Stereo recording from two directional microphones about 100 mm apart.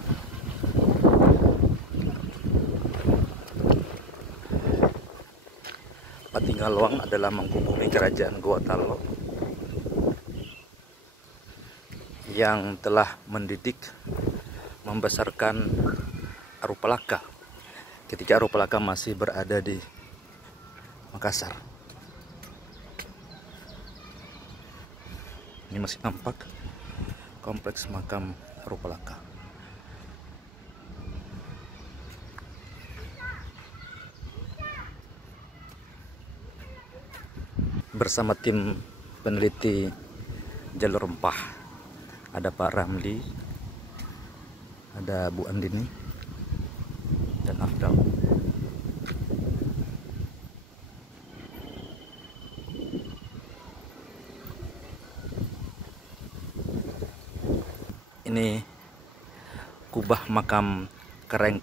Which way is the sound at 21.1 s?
35° left (ahead or behind).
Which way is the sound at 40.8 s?
20° left (ahead or behind).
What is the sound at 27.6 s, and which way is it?
Speech, 20° right (ahead or behind).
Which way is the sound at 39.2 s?
60° left (ahead or behind).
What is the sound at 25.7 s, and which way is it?
Speech, 5° left (ahead or behind).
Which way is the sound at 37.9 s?
25° left (ahead or behind).